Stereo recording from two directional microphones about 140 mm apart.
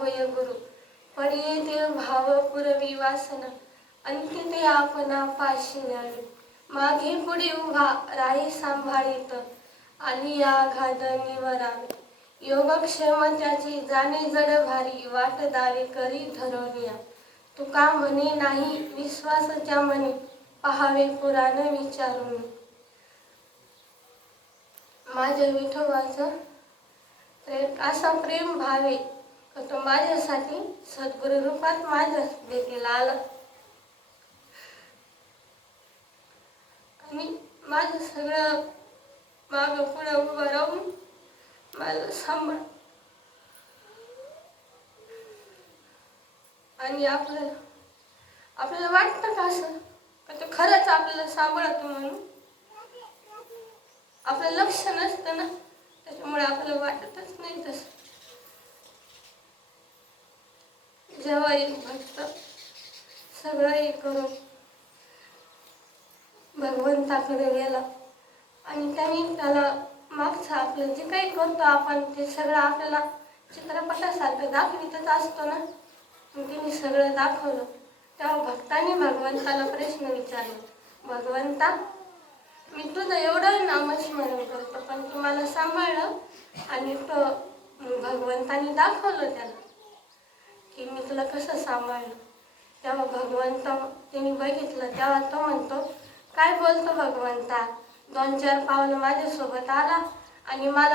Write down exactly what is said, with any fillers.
होय गुरु पर्येते भाव पुरवी वासना अंतिते आपणा पाशी न्यावी मागे पुढे उभा राही सांभाळीत आणि या घात निवरावे योगक्षेम त्याची जाणे जड भारी वाट दावे करी ठरवूया तुका म्हणे नाही विश्वासाच्या मनी पहावे पुराण विचारून माझ्या विठोबाचं प्रेम असा प्रेम भावे तो माझ्यासाठी सद्गुरु रूपात माझ्या देखील आला आणि माझं सगळं मागं पुढं उभं राहून मला सांभाळ आणि आपल्याला आपल्याला वाटतं का असं का तो खरंच आपल्याला सांभाळतो म्हणून आपलं लक्ष नसतं ना त्याच्यामुळे आपल्याला वाटतच नाही तसं जेव्हा एक भक्त सगळं हे करून भगवंताकडे गेला आणि त्यांनी त्याला मागचं आपलं जे काही करतो आपण ते सगळं आपल्याला चित्रपटासारखं दाखवितच असतो ना तिने सगळं दाखवलं तेव्हा भक्तांनी भगवंताला प्रश्न विचारला भगवंता मी तुझं एवढं नामस्मरण करतो पण तू मला सांभाळलं आणि तो भगवंतानी दाखवलं त्याला की मी तुला कसं सांभाळलं तेव्हा भगवंत त्यांनी बघितलं तेव्हा तो म्हणतो काय बोलतो भगवंता दोन चार पावलं माझ्यासोबत आला आणि मला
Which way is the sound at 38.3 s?
5° left (ahead or behind).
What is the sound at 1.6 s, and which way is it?
A woman's voice, 5° left (ahead or behind).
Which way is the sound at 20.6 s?
5° left (ahead or behind).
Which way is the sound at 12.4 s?
5° left (ahead or behind).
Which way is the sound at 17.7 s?
5° left (ahead or behind).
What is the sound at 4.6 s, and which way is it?
A woman's voice, 5° left (ahead or behind).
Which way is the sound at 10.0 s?
5° left (ahead or behind).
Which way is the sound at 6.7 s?
5° left (ahead or behind).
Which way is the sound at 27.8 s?
5° left (ahead or behind).